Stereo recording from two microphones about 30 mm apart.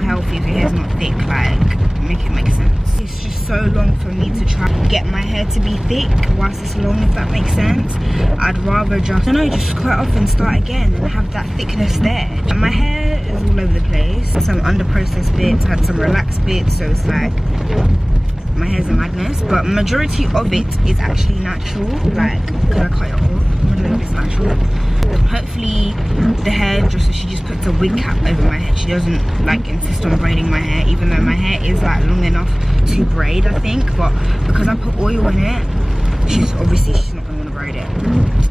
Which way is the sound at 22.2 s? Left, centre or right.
Centre.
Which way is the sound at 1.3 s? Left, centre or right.
Centre.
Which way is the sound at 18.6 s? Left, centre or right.
Right.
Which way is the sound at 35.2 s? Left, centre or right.
Centre.